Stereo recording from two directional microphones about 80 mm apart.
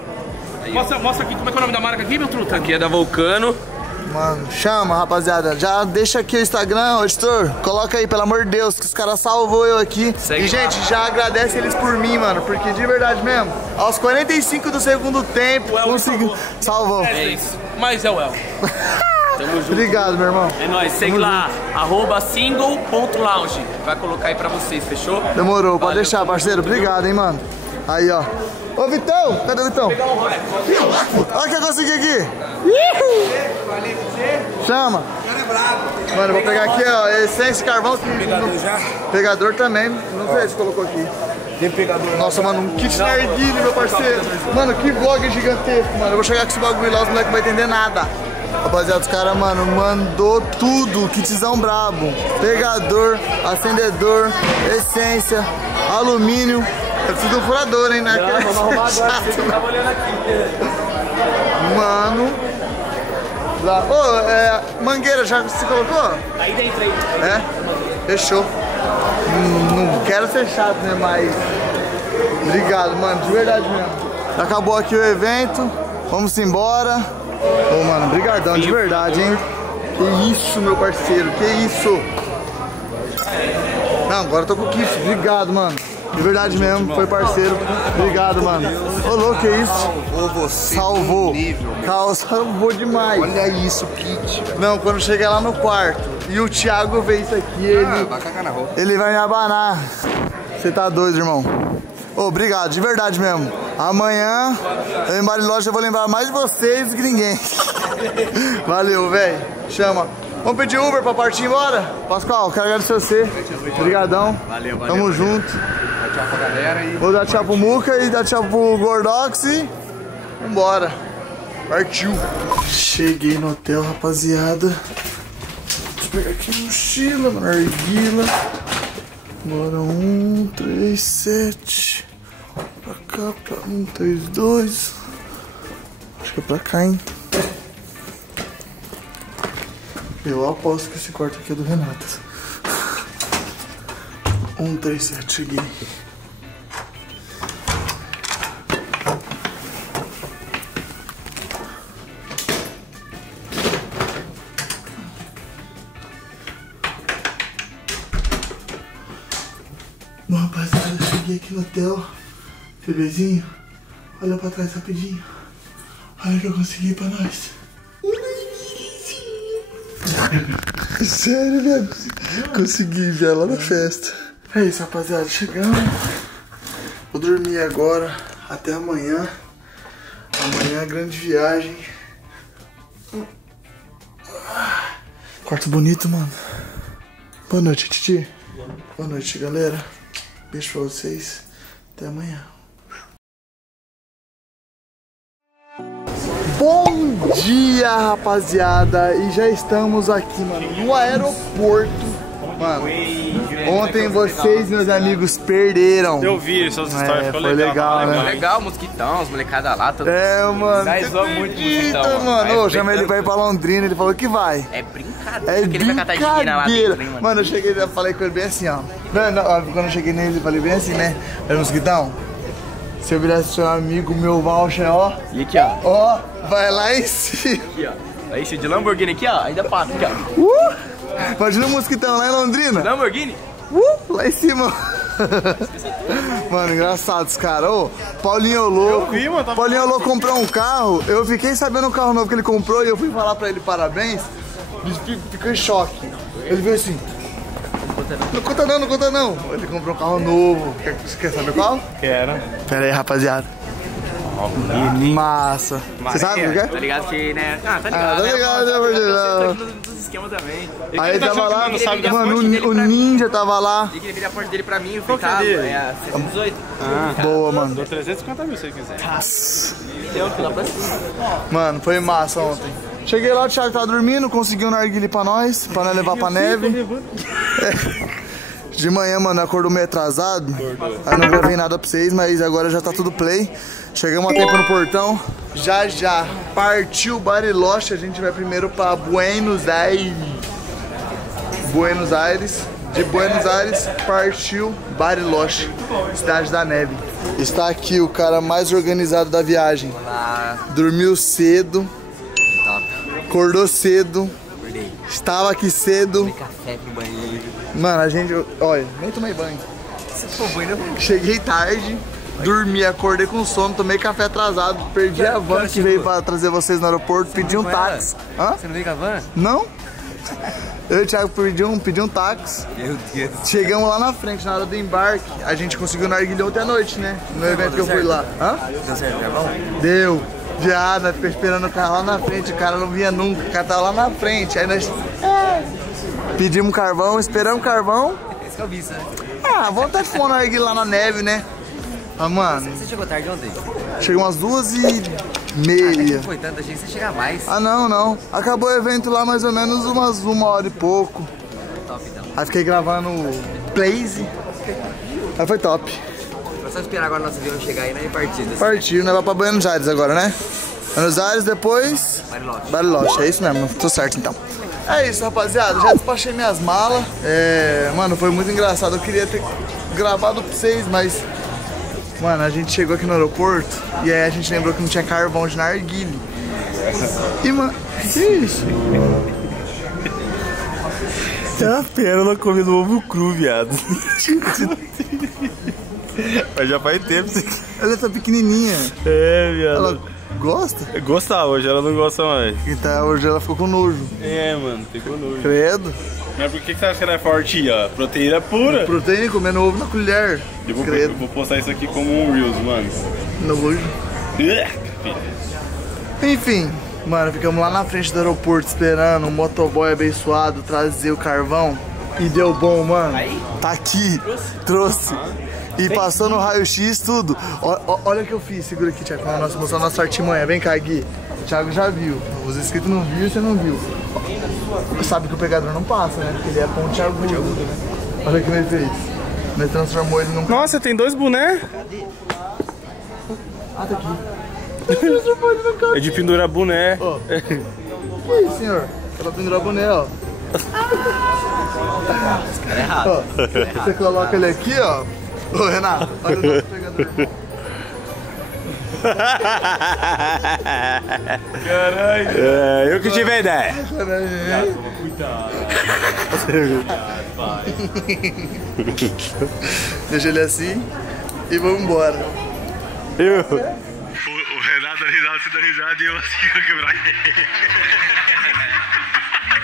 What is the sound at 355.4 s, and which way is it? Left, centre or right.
Speech, left.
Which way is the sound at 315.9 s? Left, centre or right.
Left.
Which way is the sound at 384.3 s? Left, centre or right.
Right.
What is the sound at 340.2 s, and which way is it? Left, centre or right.
Speech, left.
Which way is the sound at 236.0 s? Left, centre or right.
Right.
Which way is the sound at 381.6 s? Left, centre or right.
Right.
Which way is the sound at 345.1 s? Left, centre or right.
Centre.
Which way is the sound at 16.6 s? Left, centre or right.
Right.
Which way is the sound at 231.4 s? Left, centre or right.
Left.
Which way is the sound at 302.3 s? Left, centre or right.
Centre.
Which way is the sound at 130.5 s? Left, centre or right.
Right.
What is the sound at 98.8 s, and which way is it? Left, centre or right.
Speech, right.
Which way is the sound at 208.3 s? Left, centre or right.
Centre.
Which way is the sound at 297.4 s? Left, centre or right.
Centre.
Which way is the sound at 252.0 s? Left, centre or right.
Right.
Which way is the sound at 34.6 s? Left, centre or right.
Left.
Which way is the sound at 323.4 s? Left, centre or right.
Left.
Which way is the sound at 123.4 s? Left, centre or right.
Centre.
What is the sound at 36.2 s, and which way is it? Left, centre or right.
Speech, centre.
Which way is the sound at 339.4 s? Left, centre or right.
Left.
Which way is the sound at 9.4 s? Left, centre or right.
Centre.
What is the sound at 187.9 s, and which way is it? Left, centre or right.
Music, right.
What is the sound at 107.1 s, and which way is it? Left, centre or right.
Speech, right.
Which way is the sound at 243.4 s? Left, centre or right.
Centre.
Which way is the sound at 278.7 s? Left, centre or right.
Right.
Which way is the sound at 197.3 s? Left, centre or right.
Centre.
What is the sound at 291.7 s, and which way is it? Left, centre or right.
Speech, centre.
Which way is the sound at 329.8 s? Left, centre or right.
Centre.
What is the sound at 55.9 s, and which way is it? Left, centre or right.
Speech, centre.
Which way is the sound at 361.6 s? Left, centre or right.
Right.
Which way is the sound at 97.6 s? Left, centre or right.
Centre.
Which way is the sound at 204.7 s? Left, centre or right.
Left.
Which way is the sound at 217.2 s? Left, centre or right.
Left.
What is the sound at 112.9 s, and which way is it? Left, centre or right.
Speech, left.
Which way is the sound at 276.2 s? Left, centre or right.
Right.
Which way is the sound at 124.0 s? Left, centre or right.
Right.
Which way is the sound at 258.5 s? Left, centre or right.
Centre.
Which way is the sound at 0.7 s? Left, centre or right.
Left.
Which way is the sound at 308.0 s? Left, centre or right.
Left.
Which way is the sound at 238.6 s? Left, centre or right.
Centre.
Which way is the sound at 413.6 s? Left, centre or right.
Right.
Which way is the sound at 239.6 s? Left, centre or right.
Left.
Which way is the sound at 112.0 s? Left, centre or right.
Right.